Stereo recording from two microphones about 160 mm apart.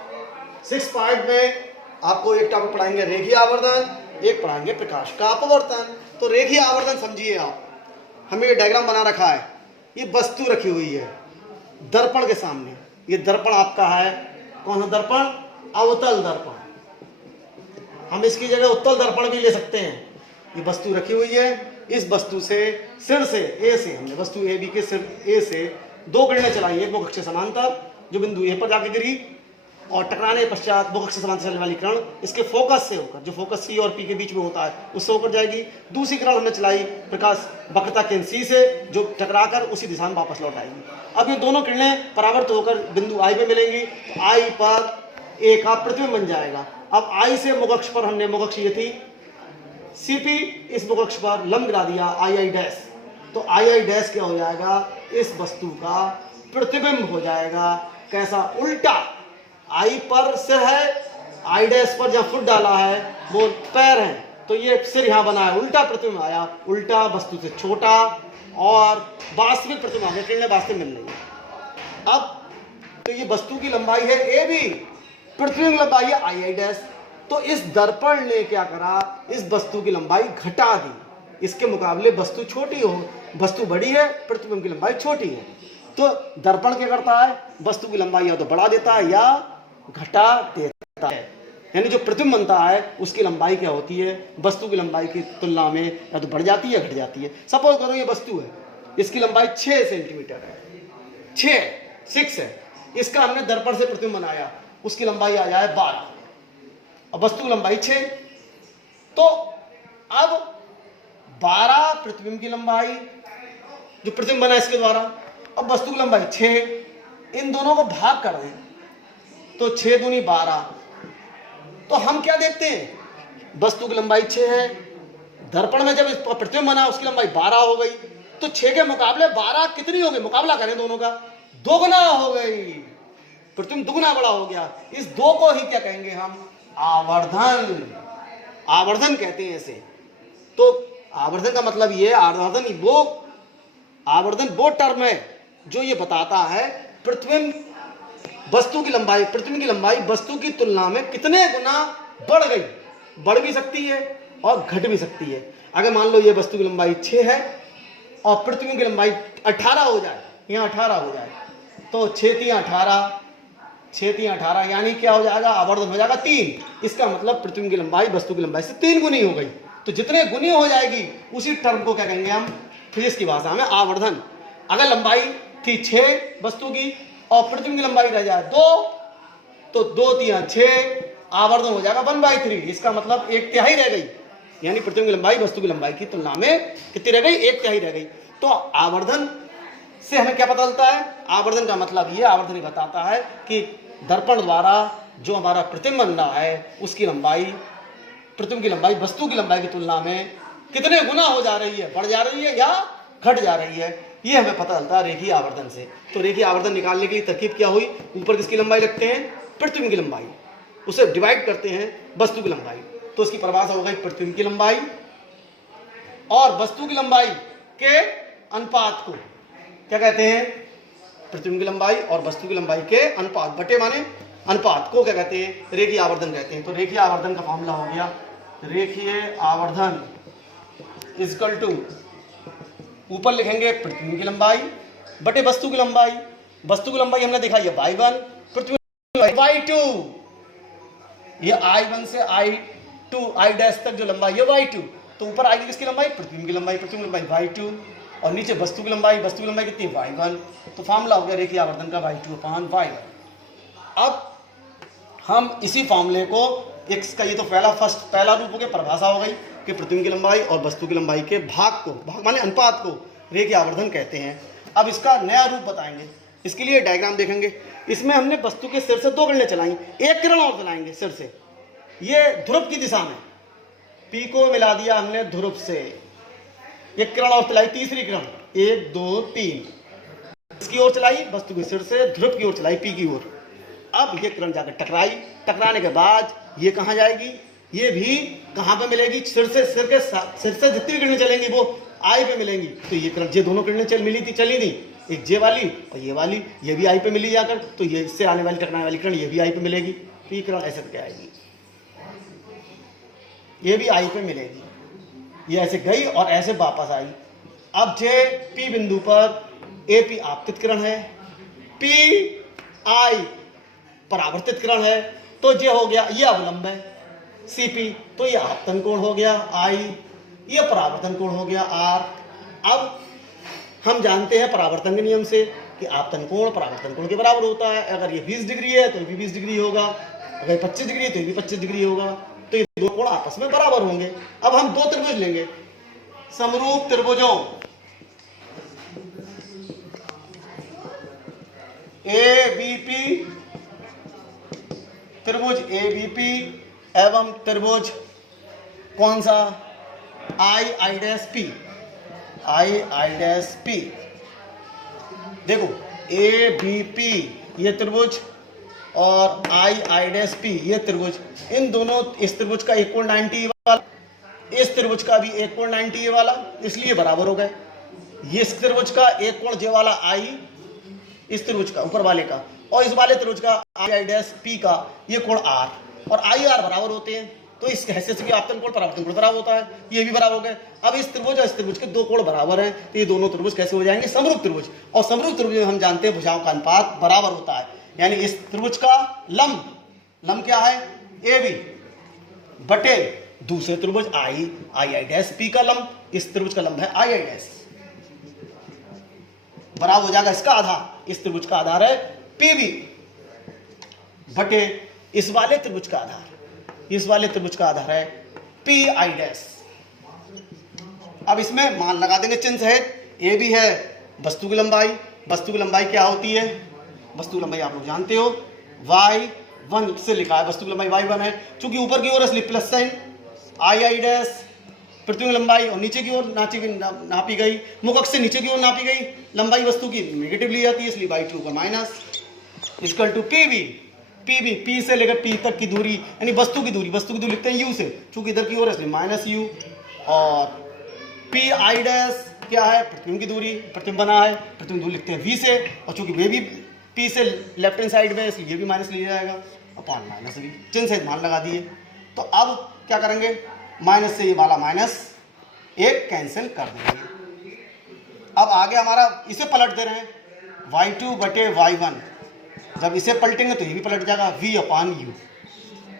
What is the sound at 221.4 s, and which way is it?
Speech, 30° left (ahead or behind).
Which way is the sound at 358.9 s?
65° left (ahead or behind).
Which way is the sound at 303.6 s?
50° left (ahead or behind).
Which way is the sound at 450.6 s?
55° left (ahead or behind).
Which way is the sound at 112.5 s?
45° left (ahead or behind).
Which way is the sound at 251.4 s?
45° left (ahead or behind).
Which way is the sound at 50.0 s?
40° left (ahead or behind).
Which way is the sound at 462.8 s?
55° left (ahead or behind).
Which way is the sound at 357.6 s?
70° left (ahead or behind).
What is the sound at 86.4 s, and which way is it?
A man's voice, 30° left (ahead or behind).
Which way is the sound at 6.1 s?
50° left (ahead or behind).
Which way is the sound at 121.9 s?
40° left (ahead or behind).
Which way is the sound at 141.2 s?
35° left (ahead or behind).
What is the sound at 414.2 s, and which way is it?
A man's voice, 45° left (ahead or behind).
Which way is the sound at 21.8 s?
65° left (ahead or behind).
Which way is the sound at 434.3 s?
50° left (ahead or behind).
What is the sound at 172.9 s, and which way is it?
A man's voice, 45° left (ahead or behind).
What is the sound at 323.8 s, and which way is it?
Speech, 65° left (ahead or behind).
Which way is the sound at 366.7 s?
65° left (ahead or behind).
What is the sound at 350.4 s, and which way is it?
A man's voice, 75° left (ahead or behind).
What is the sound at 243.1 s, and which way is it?
A man's voice, 55° left (ahead or behind).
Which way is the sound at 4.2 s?
40° left (ahead or behind).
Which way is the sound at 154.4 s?
35° left (ahead or behind).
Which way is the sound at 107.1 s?
45° left (ahead or behind).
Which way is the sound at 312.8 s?
55° left (ahead or behind).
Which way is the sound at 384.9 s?
75° left (ahead or behind).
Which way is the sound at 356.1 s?
70° left (ahead or behind).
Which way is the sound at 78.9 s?
45° left (ahead or behind).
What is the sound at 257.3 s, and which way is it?
A man's voice, 50° left (ahead or behind).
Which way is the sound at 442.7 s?
55° left (ahead or behind).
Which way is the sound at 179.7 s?
40° left (ahead or behind).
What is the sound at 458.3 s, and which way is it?
A man's voice, 15° left (ahead or behind).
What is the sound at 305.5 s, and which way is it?
Speech, 45° left (ahead or behind).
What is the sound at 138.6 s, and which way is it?
A man's voice, 50° left (ahead or behind).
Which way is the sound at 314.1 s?
50° left (ahead or behind).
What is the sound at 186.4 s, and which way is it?
A man's voice, 40° left (ahead or behind).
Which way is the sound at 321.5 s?
55° left (ahead or behind).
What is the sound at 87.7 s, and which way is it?
A man's voice, 60° left (ahead or behind).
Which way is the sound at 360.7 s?
60° left (ahead or behind).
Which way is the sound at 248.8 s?
55° left (ahead or behind).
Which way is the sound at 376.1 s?
60° left (ahead or behind).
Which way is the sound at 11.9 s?
45° left (ahead or behind).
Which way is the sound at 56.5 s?
40° left (ahead or behind).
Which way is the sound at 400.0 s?
45° left (ahead or behind).